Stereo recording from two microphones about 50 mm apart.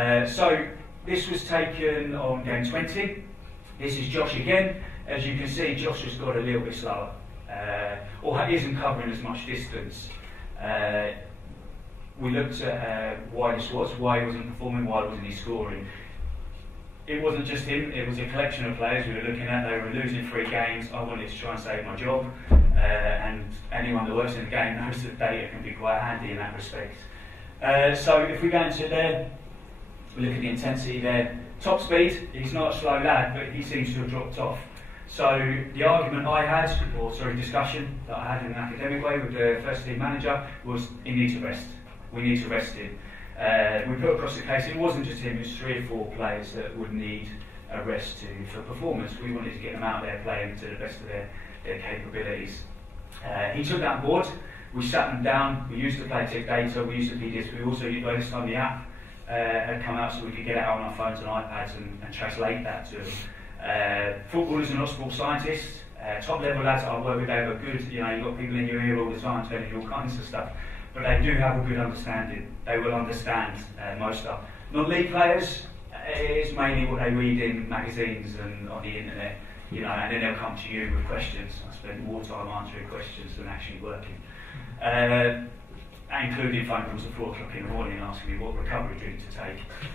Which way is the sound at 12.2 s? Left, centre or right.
Right.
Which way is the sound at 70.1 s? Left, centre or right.
Right.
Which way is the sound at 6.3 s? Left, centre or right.
Right.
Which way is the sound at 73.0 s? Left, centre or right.
Right.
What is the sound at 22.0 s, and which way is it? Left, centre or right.
Speech, right.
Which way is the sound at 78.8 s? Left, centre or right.
Right.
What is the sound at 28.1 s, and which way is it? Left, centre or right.
A man's voice, right.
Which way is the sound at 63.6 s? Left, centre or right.
Right.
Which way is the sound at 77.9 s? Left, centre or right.
Right.